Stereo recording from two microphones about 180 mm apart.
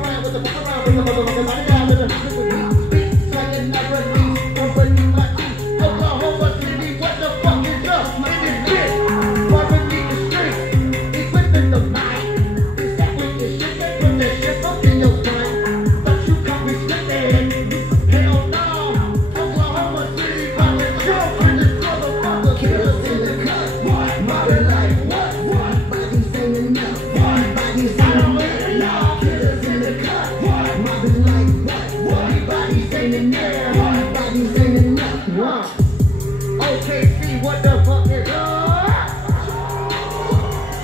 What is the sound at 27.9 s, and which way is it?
Music, 35° right (ahead or behind).